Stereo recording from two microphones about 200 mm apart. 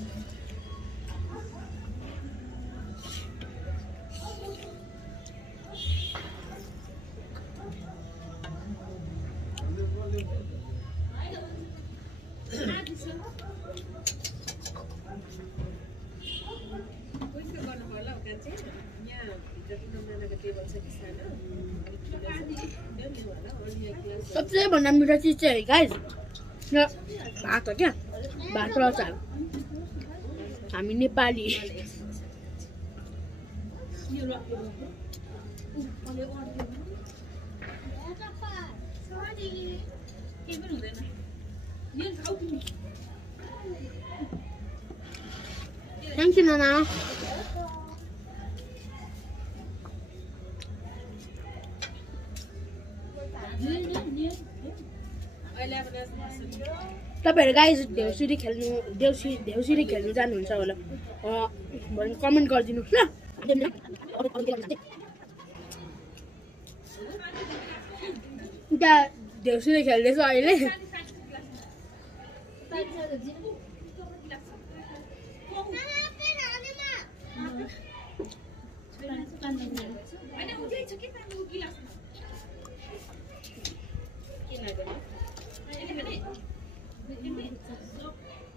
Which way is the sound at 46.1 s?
Centre (ahead or behind).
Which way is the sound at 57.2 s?
5° left (ahead or behind).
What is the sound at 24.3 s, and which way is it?
A woman's voice, centre (ahead or behind).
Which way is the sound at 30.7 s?
5° left (ahead or behind).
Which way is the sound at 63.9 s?
5° left (ahead or behind).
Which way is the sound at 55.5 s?
55° left (ahead or behind).